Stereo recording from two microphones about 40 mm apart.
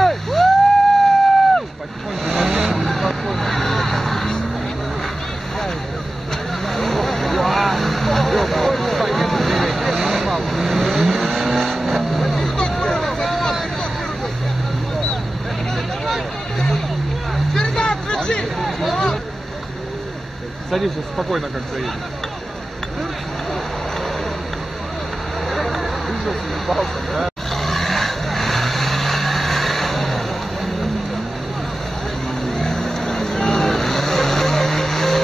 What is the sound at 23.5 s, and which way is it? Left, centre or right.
Vehicle, centre.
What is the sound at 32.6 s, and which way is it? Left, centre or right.
Vehicle, centre.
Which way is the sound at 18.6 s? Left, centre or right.
Centre.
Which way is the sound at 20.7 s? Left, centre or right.
Centre.